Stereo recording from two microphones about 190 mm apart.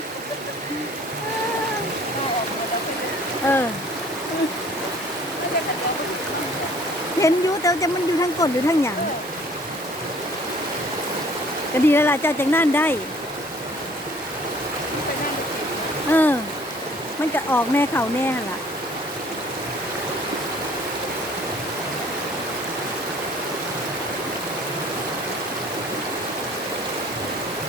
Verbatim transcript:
เออเห็นอยู่แต่จะมันอยู่ทางก้นหรือทางหยังก็ดีแล้วล่ะเจ้าจากนั่นได้เออมันจะออกแน่เข่าแน่ล่ะ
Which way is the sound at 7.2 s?
15° left (ahead or behind).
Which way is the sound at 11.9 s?
10° left (ahead or behind).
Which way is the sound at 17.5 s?
10° left (ahead or behind).